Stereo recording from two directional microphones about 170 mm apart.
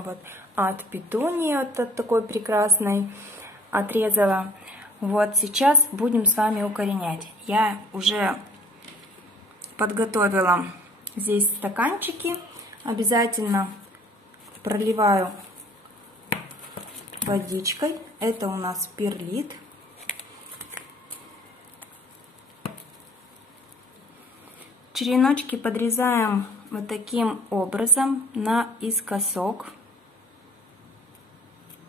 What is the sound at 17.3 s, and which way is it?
A woman's voice, 15° right (ahead or behind).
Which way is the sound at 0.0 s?
15° right (ahead or behind).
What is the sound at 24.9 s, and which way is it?
A woman's voice, centre (ahead or behind).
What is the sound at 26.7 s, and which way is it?
A woman's voice, centre (ahead or behind).